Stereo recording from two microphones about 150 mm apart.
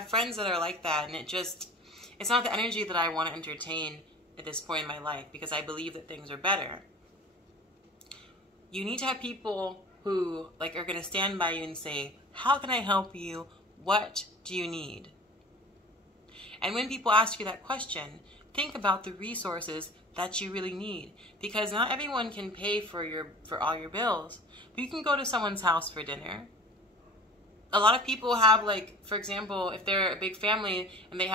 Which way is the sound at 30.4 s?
35° right (ahead or behind).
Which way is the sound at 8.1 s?
5° left (ahead or behind).